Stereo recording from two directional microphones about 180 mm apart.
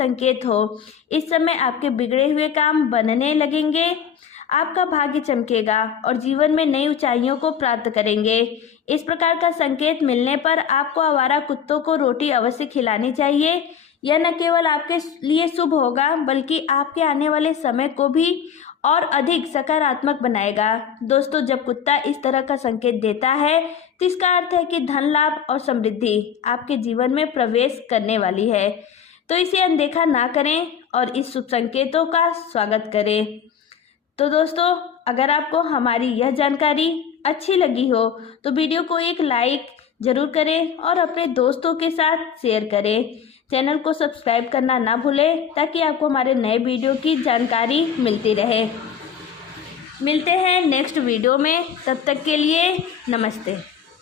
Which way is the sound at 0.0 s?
35° left (ahead or behind).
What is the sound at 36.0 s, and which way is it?
A woman's voice, 30° left (ahead or behind).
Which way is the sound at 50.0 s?
35° left (ahead or behind).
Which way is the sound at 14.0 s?
25° left (ahead or behind).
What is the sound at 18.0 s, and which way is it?
A woman's voice, 40° left (ahead or behind).